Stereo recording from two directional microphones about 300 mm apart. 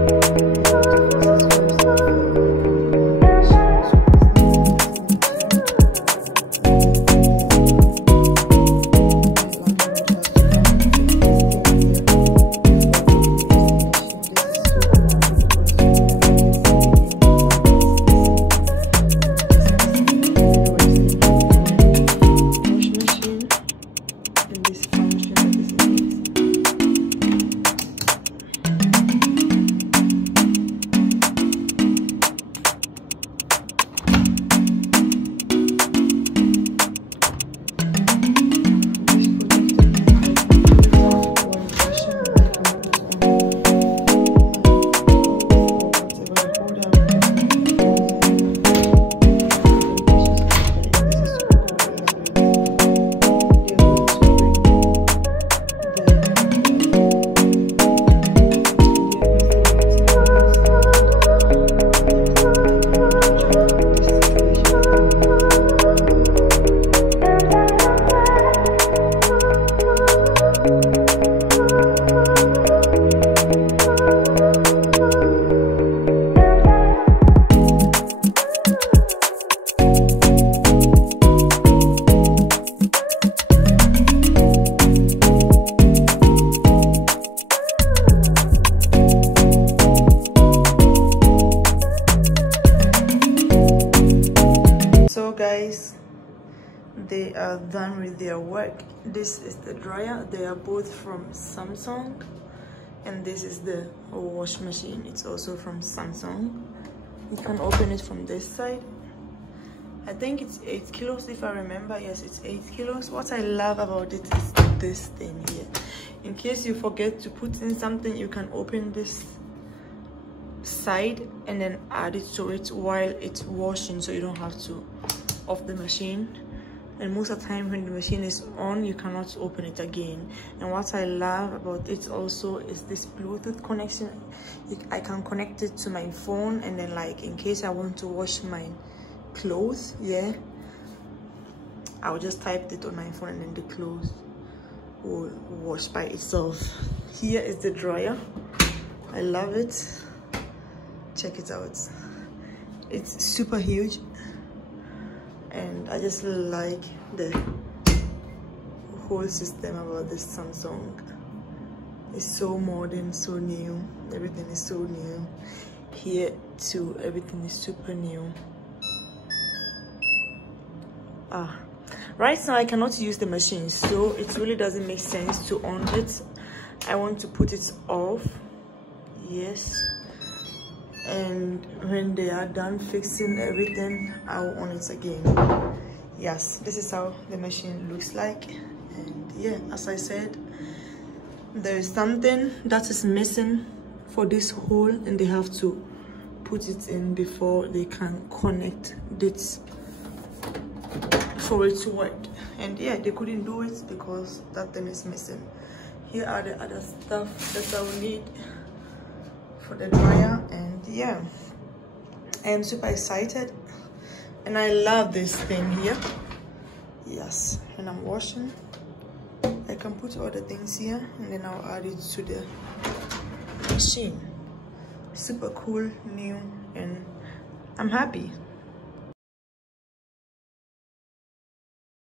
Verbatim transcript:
Guys, they are done with their work. This is the dryer. They are both from Samsung, and this is the wash machine. It's also from Samsung. You can open it from this side. I think it's eight kilos if I remember. Yes, it's eight kilos. What I love about it is this thing here. In case you forget to put in something, you can open this side and then add it to it while it's washing, so you don't have to off the machine. And most of the time when the machine is on, you cannot open it again. And what I love about it also is this Bluetooth connection. I can connect it to my phone, and then like in case I want to wash my clothes, yeah, I'll just type it on my phone and then the clothes will wash by itself. Here is the dryer. I love it. Check it out. It's super huge, and I just like the whole system about this Samsung. It's so modern, so new. Everything is so new. Here too, everything is super new. Ah, right now I cannot use the machine, so it really doesn't make sense to on it. I want to put it off. Yes. And when they are done fixing everything, I'll on it again. Yes, this is how the machine looks like. And yeah, as I said, there is something that is missing for this hole, and they have to put it in before they can connect it for it to work. And yeah, they couldn't do it because that thing is missing. Here are the other stuff that I will need for the dryer. And yeah, I am super excited, and I love this thing here. Yes, and I'm washing, I can put all the things here, and then I'll add it to the machine. Super cool, new, and I'm happy.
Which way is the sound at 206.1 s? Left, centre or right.
Centre.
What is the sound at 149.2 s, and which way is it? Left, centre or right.
A woman's voice, centre.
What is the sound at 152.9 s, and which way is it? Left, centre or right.
A woman's voice, centre.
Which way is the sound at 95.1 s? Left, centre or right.
Centre.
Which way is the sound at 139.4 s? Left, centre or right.
Centre.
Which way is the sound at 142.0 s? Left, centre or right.
Centre.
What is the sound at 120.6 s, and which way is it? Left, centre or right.
A woman's voice, centre.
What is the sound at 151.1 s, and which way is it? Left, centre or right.
Speech, centre.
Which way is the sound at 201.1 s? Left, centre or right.
Left.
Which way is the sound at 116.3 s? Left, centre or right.
Centre.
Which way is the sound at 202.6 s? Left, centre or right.
Centre.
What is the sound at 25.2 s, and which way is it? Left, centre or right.
Music, centre.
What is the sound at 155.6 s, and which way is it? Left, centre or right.
A woman's voice, centre.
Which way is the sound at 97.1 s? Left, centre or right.
Centre.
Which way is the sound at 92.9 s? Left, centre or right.
Centre.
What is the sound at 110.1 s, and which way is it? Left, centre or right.
Speech, centre.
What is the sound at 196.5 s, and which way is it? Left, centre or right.
Speech, centre.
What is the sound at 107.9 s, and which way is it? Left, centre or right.
Speech, centre.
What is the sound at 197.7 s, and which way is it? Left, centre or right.
Speech, centre.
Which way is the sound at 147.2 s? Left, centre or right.
Centre.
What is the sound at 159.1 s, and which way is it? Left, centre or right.
A woman's voice, centre.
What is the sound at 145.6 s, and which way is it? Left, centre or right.
A woman's voice, centre.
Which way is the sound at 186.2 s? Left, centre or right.
Centre.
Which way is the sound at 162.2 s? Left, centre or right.
Centre.